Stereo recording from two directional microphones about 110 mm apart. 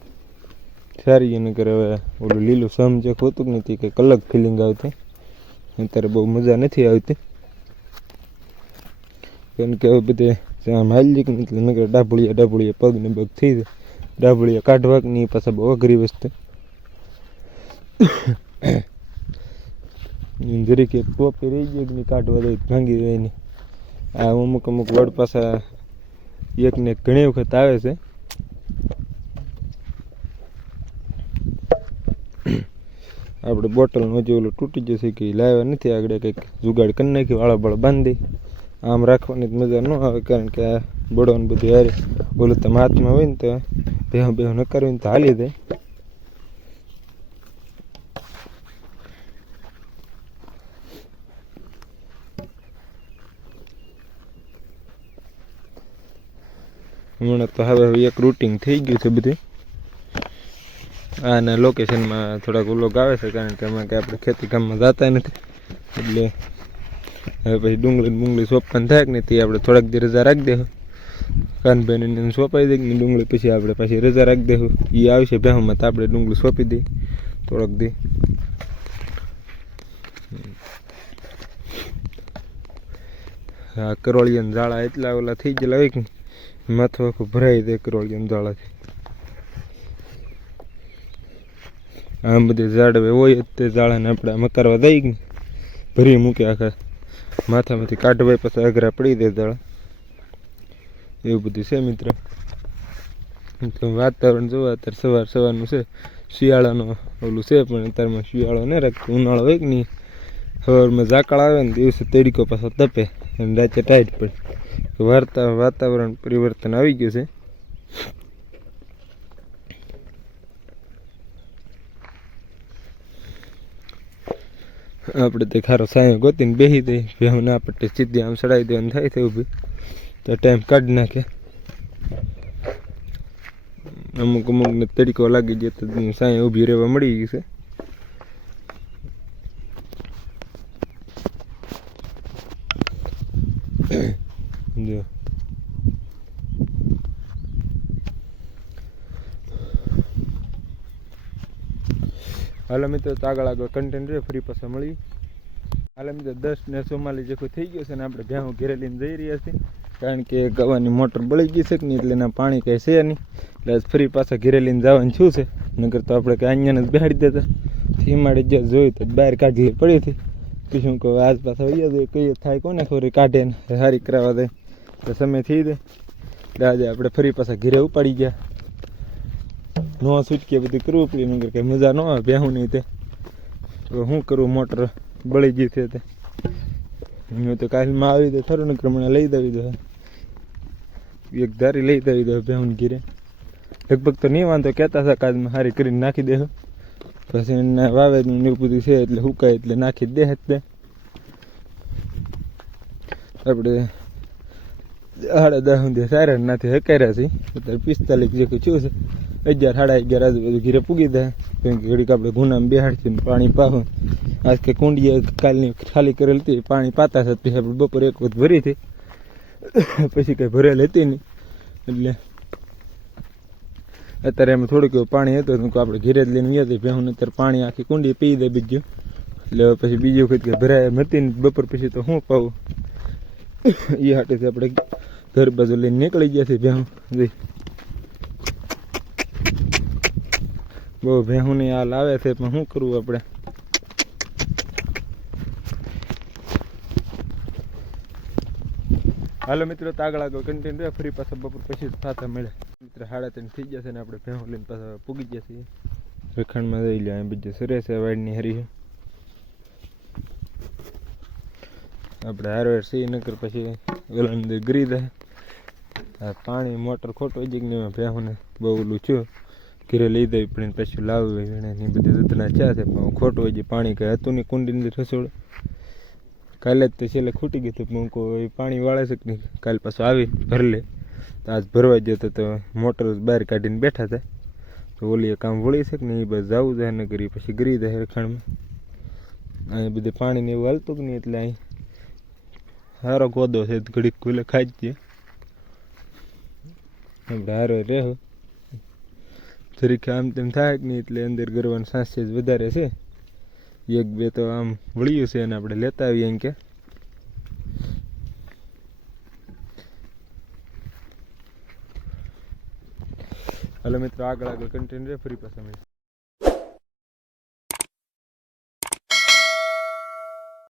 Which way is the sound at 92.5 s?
50° left (ahead or behind).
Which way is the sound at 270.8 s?
25° left (ahead or behind).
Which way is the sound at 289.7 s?
40° left (ahead or behind).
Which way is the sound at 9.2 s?
35° right (ahead or behind).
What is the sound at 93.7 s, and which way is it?
A man's voice, 90° left.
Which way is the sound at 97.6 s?
75° left (ahead or behind).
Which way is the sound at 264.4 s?
30° left (ahead or behind).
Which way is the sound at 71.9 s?
45° left (ahead or behind).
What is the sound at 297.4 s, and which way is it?
Speech, 90° left.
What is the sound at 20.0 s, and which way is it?
Speech, 55° right (ahead or behind).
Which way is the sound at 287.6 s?
35° left (ahead or behind).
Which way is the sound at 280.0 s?
5° left (ahead or behind).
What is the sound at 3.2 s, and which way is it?
A man's voice, 30° right (ahead or behind).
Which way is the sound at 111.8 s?
70° left (ahead or behind).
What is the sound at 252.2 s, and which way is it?
Speech, 10° left (ahead or behind).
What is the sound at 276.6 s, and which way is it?
Speech, 40° left (ahead or behind).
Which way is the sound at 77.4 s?
15° left (ahead or behind).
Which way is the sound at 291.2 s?
90° left.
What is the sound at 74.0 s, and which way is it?
A man's voice, 90° left.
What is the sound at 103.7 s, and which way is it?
Speech, 30° left (ahead or behind).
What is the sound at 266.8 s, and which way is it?
Speech, 60° left (ahead or behind).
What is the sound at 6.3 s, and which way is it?
Speech, 25° right (ahead or behind).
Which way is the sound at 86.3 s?
30° left (ahead or behind).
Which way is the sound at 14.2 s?
10° right (ahead or behind).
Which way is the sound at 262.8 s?
35° left (ahead or behind).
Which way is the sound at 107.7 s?
80° left.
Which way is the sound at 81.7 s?
90° left.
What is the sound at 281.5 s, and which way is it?
Speech, 30° left (ahead or behind).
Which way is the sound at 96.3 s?
85° left.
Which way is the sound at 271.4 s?
40° left (ahead or behind).